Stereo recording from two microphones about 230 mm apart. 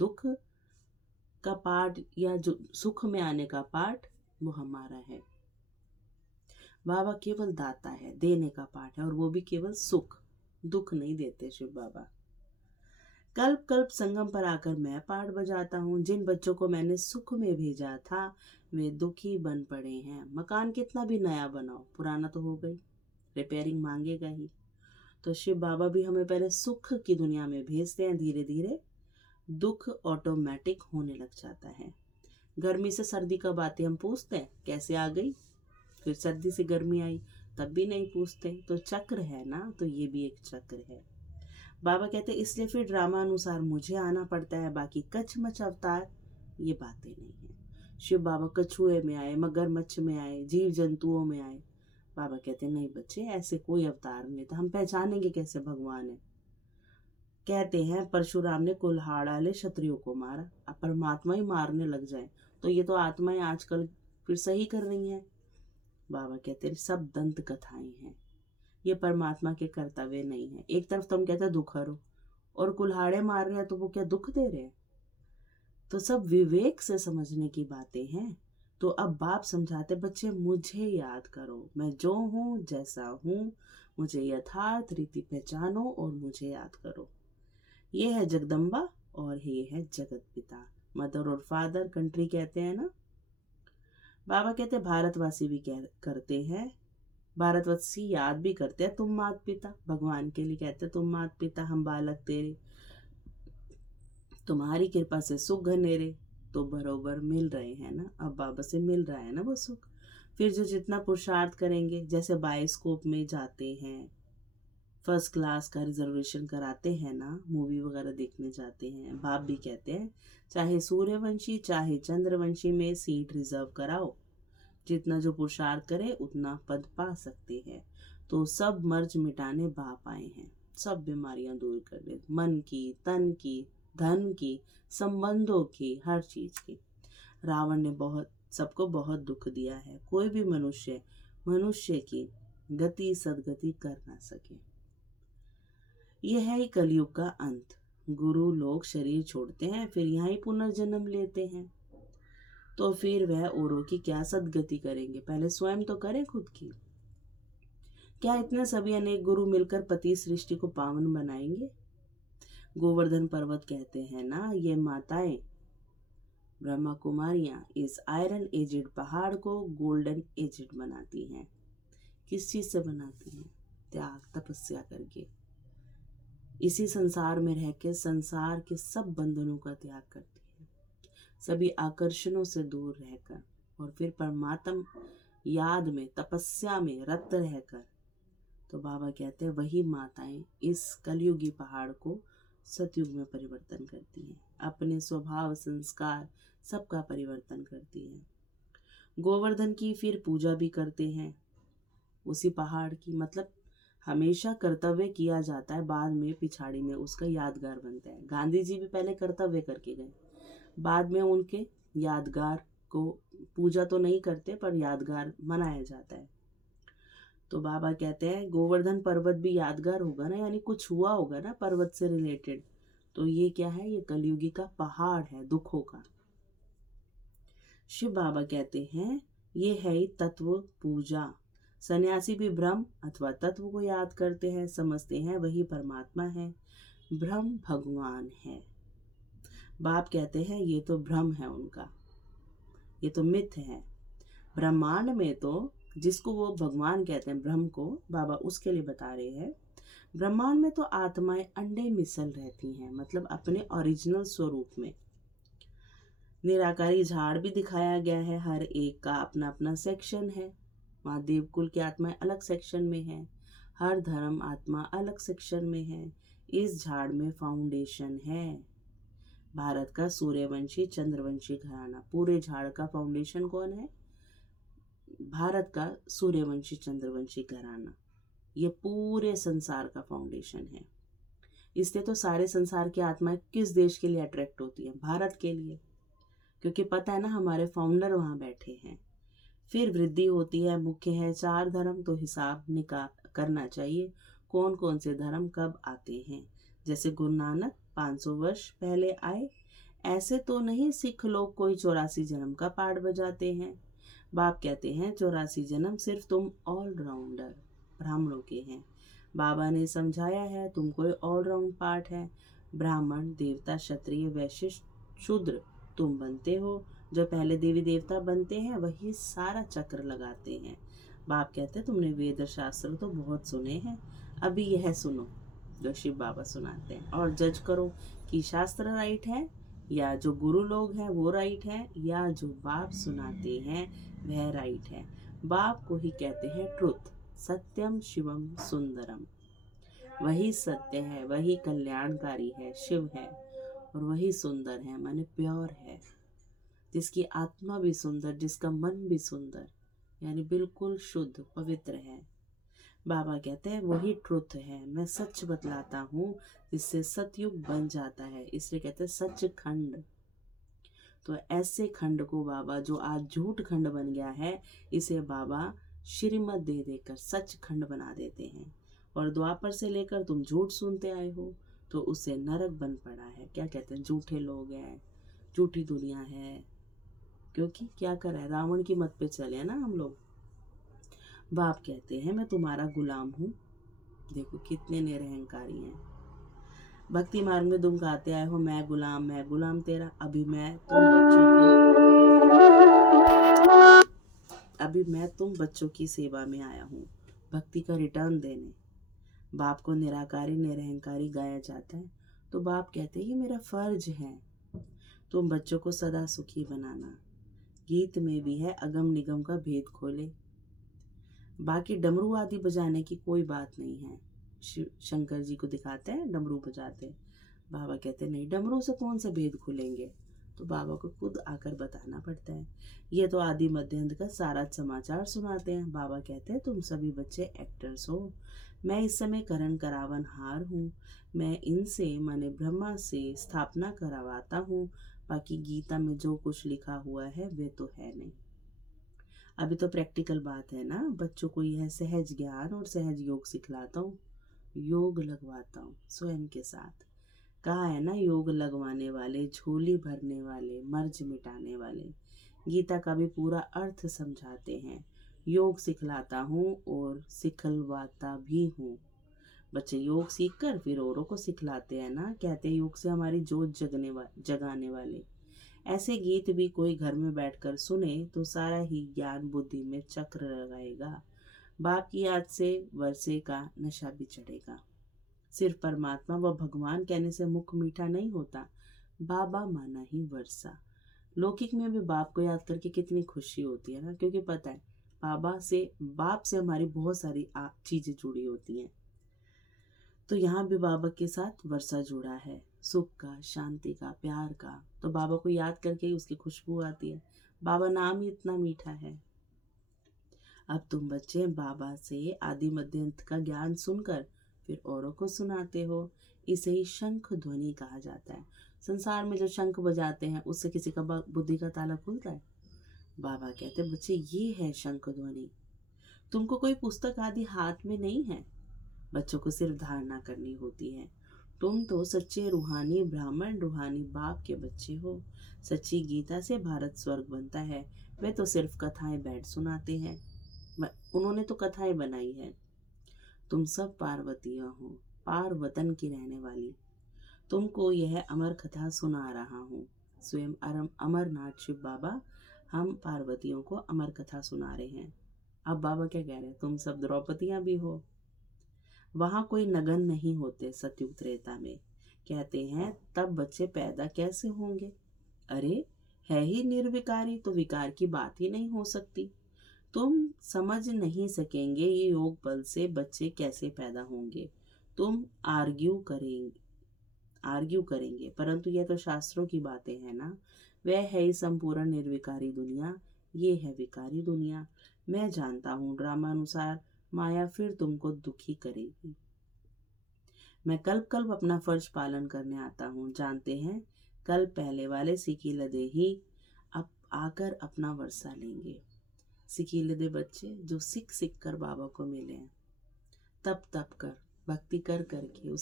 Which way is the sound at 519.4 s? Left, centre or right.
Centre.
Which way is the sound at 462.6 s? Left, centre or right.
Centre.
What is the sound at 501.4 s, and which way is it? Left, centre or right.
Speech, centre.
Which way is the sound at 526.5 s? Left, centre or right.
Right.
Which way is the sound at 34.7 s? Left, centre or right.
Centre.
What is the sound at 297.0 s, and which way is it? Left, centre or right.
Speech, right.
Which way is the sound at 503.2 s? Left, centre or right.
Centre.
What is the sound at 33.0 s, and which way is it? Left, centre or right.
Speech, centre.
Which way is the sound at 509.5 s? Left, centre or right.
Right.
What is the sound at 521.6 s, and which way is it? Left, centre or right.
Speech, centre.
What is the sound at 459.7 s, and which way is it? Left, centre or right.
Speech, right.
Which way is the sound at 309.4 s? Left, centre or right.
Centre.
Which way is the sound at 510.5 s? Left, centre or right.
Centre.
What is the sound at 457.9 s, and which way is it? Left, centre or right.
Speech, centre.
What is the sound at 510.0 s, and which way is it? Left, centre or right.
Speech, centre.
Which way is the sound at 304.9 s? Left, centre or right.
Centre.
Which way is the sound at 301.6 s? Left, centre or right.
Centre.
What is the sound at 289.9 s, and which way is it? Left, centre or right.
Speech, right.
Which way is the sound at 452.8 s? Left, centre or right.
Centre.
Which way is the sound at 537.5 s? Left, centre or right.
Right.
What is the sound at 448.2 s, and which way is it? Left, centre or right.
Speech, right.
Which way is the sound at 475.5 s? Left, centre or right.
Centre.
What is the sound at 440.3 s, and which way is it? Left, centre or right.
Speech, right.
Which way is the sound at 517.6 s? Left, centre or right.
Centre.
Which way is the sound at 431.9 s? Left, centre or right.
Centre.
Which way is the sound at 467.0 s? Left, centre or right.
Centre.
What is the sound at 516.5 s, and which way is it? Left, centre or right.
Speech, right.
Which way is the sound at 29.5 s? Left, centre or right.
Centre.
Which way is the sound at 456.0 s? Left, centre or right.
Centre.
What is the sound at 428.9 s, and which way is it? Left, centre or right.
Speech, centre.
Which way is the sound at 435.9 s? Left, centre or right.
Centre.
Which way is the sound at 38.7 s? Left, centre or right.
Centre.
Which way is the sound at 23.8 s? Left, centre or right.
Centre.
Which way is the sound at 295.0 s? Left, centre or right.
Centre.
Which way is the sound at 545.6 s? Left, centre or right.
Centre.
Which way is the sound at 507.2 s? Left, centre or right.
Centre.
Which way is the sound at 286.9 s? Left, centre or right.
Centre.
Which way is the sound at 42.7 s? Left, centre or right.
Right.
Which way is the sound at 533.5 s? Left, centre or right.
Right.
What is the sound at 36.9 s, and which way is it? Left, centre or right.
Speech, centre.